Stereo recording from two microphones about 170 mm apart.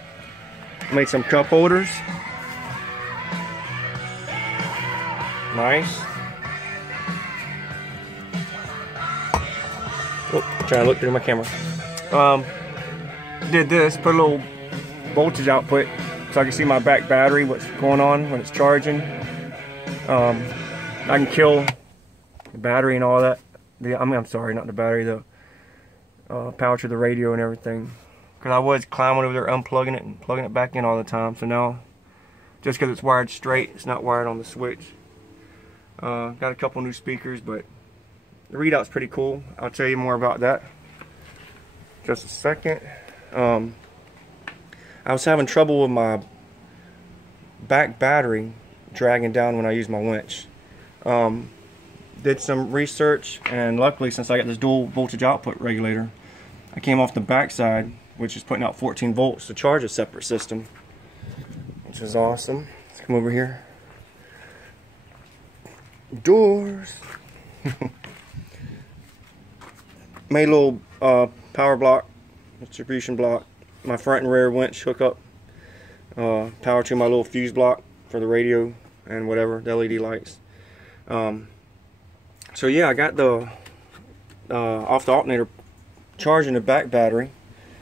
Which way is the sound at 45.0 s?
Centre (ahead or behind).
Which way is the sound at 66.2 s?
15° right (ahead or behind).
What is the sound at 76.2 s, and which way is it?
Speech, centre (ahead or behind).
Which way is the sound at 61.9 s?
20° right (ahead or behind).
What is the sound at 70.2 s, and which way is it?
Speech, centre (ahead or behind).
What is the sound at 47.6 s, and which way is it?
Speech, centre (ahead or behind).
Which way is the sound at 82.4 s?
5° right (ahead or behind).